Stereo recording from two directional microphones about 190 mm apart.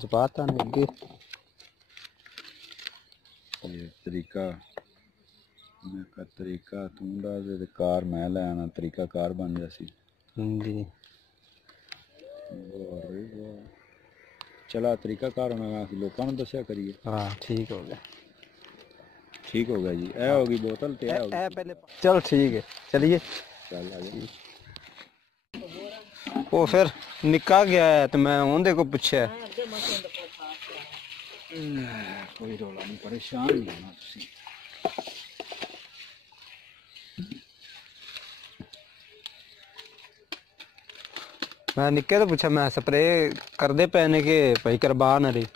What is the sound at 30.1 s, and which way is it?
Water, 60° right (ahead or behind).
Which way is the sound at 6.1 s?
Centre (ahead or behind).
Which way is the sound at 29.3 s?
55° right (ahead or behind).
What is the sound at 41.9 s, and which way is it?
Speech, 20° right (ahead or behind).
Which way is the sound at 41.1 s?
25° right (ahead or behind).